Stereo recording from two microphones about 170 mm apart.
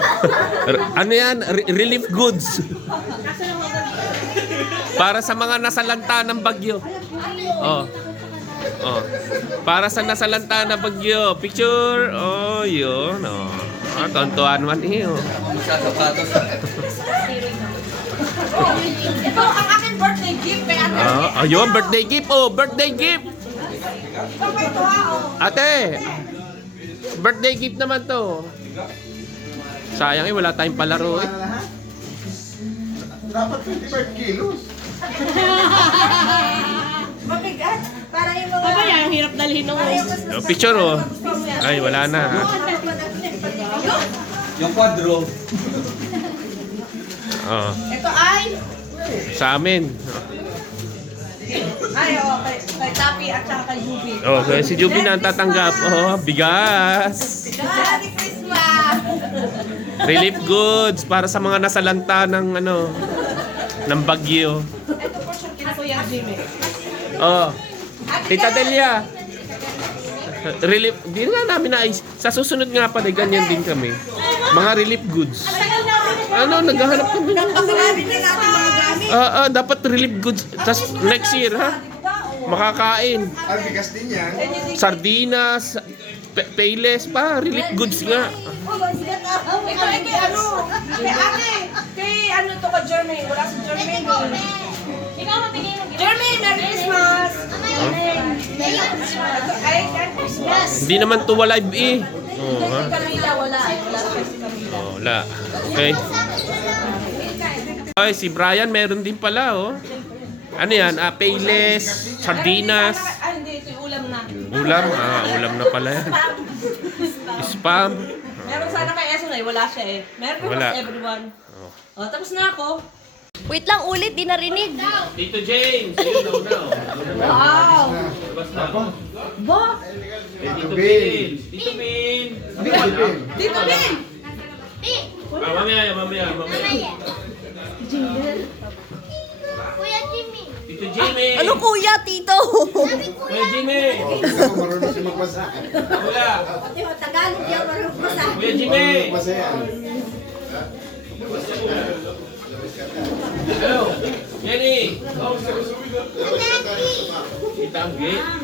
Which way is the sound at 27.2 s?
25° right (ahead or behind).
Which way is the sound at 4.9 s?
5° right (ahead or behind).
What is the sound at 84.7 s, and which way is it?
Speech, 15° right (ahead or behind).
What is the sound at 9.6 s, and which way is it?
A man's voice, centre (ahead or behind).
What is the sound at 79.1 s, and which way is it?
A woman's voice, 15° right (ahead or behind).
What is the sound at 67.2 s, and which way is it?
Speech, 15° right (ahead or behind).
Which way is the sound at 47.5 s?
5° right (ahead or behind).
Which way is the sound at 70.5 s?
10° right (ahead or behind).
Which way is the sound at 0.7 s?
15° right (ahead or behind).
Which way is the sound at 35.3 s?
45° right (ahead or behind).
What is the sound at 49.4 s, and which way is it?
Speech, 5° right (ahead or behind).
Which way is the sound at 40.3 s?
Centre (ahead or behind).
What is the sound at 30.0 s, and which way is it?
Speech, 15° right (ahead or behind).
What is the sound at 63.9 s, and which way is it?
Speech, 10° right (ahead or behind).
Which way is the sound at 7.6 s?
5° left (ahead or behind).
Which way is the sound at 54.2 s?
20° right (ahead or behind).